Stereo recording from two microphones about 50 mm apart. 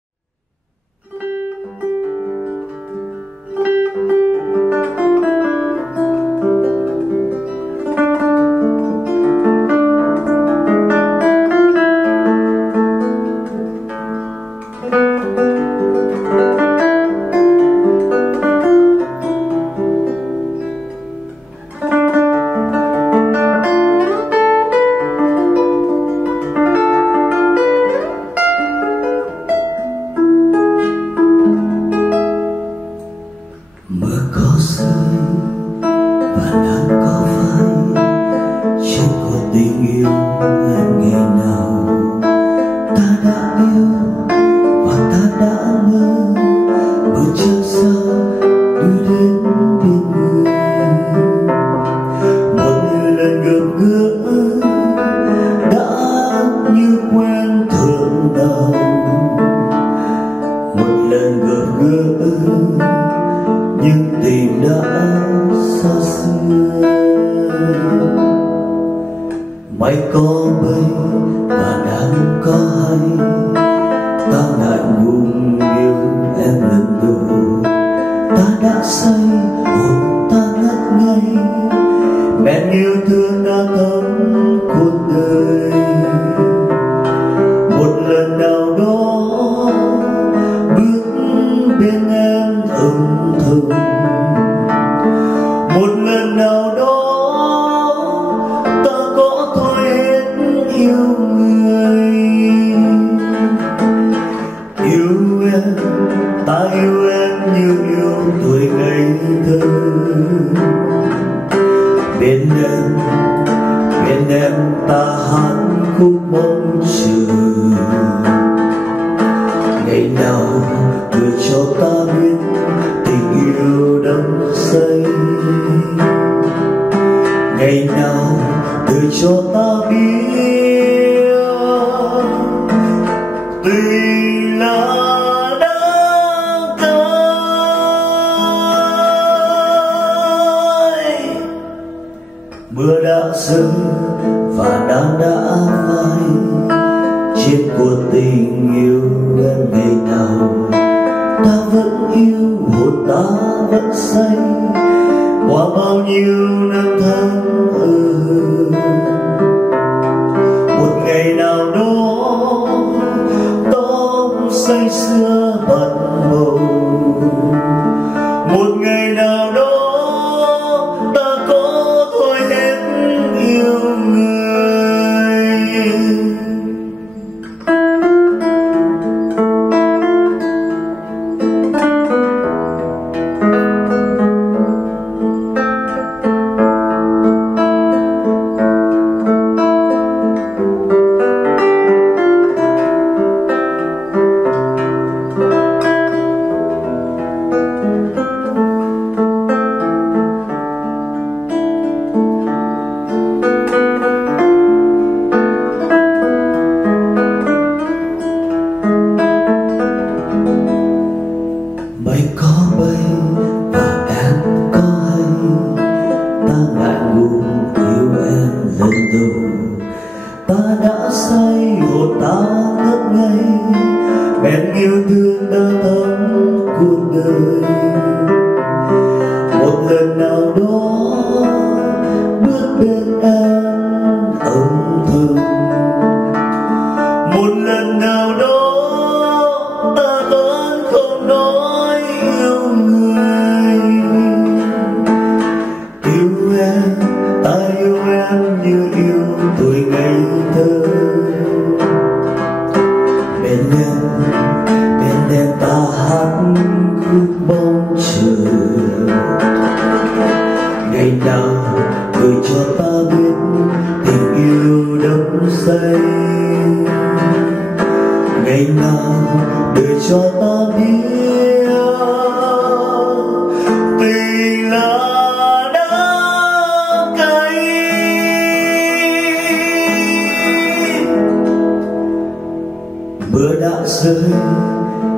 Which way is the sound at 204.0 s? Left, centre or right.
Right.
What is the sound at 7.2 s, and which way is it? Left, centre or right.
Music, right.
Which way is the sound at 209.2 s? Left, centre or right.
Centre.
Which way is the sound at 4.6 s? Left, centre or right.
Right.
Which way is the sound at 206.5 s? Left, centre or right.
Centre.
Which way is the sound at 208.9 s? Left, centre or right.
Centre.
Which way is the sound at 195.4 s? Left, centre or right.
Right.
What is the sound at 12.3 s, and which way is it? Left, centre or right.
Music, centre.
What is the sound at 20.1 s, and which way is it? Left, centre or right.
Music, centre.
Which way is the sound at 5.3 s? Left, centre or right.
Centre.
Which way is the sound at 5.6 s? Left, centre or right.
Centre.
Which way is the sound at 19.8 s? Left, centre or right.
Centre.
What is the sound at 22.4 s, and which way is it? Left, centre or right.
Music, centre.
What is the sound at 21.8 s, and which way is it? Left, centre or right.
Music, right.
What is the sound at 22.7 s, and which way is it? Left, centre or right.
Music, right.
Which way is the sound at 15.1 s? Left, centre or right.
Right.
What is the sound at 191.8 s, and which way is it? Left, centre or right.
Music, right.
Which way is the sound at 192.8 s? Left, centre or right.
Centre.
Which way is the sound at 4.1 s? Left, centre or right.
Right.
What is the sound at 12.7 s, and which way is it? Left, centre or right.
Music, centre.